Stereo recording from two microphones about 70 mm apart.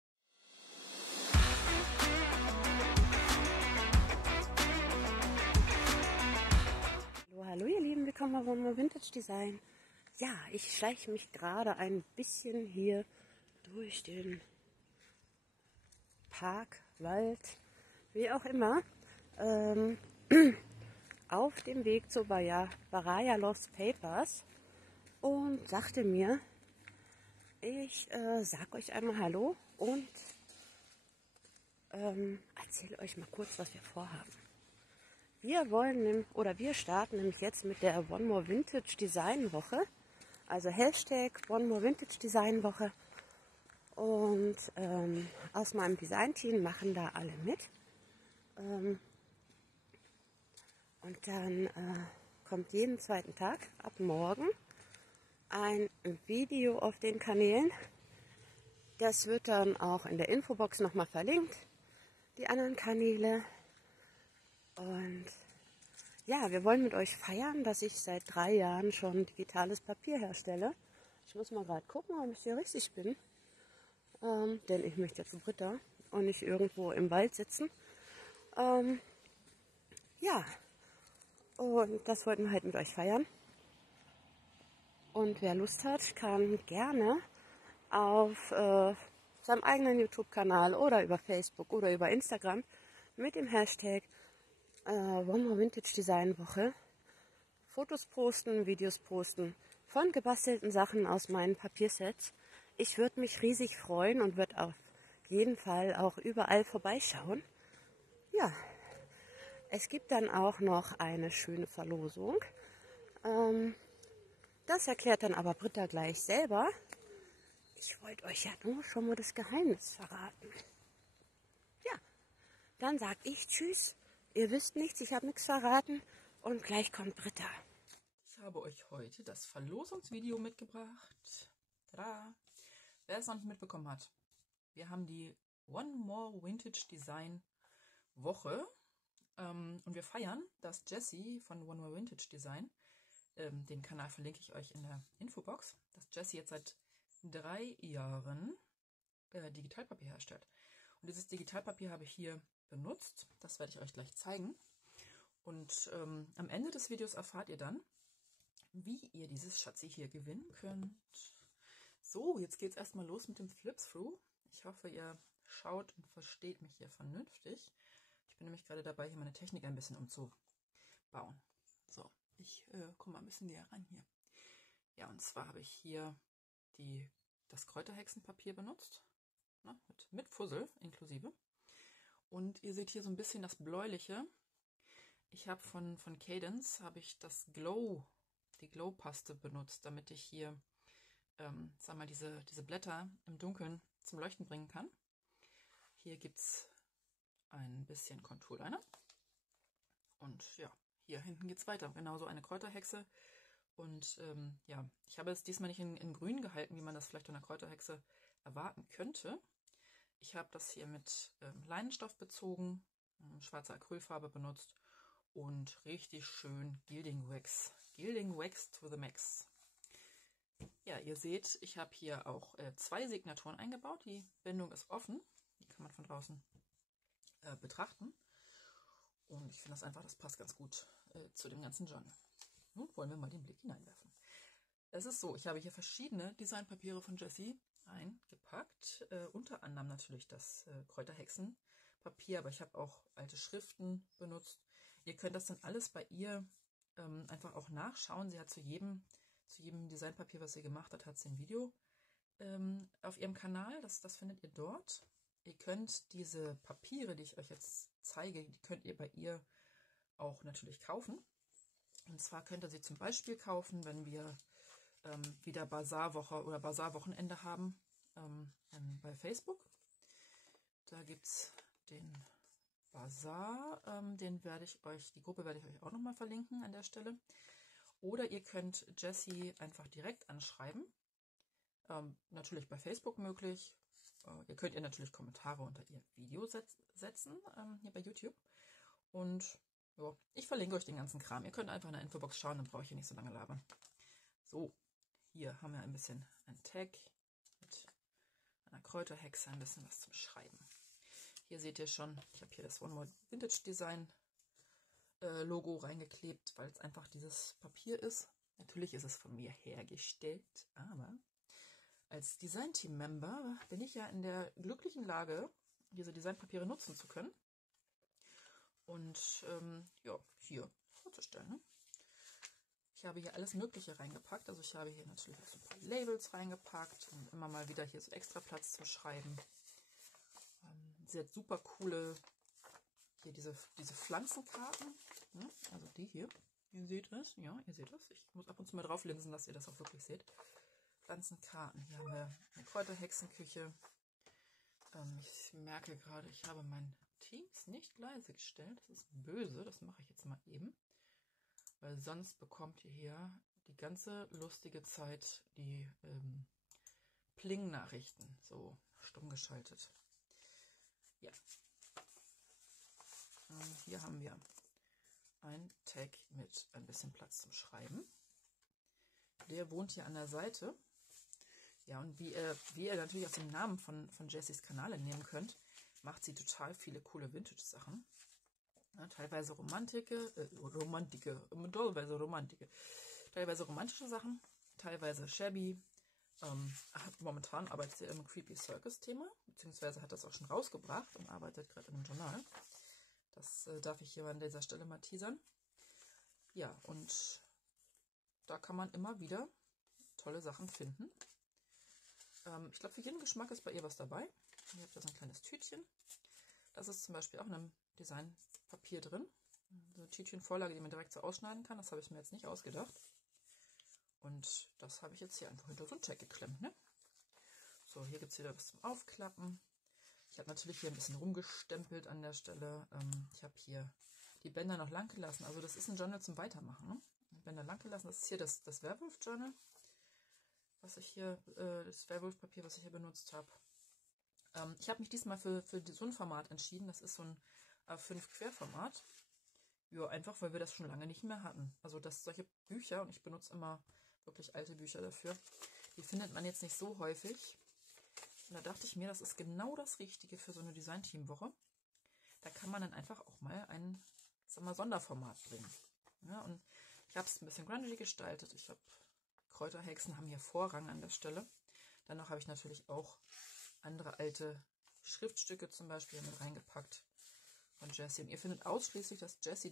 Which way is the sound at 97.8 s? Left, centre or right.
Right.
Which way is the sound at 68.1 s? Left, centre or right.
Right.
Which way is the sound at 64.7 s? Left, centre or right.
Right.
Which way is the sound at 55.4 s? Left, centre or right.
Right.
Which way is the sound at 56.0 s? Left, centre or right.
Right.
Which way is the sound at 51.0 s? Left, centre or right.
Right.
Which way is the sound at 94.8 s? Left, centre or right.
Right.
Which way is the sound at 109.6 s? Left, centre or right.
Right.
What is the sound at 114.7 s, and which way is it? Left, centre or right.
Speech, right.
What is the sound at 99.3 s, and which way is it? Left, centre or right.
Speech, right.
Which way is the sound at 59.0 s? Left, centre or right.
Right.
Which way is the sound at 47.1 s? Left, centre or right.
Right.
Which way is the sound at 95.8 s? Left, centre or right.
Right.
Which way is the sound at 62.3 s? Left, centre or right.
Right.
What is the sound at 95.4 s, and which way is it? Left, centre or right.
Speech, right.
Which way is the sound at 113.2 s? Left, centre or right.
Right.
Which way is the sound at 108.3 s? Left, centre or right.
Right.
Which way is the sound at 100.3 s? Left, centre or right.
Right.